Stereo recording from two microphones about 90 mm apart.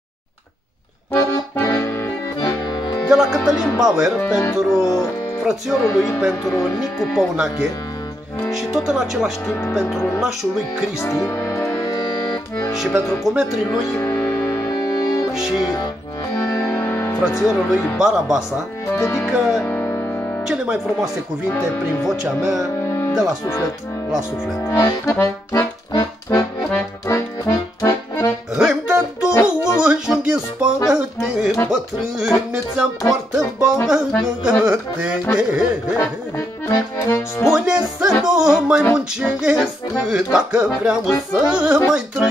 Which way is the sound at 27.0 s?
40° left (ahead or behind).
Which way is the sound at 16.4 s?
35° left (ahead or behind).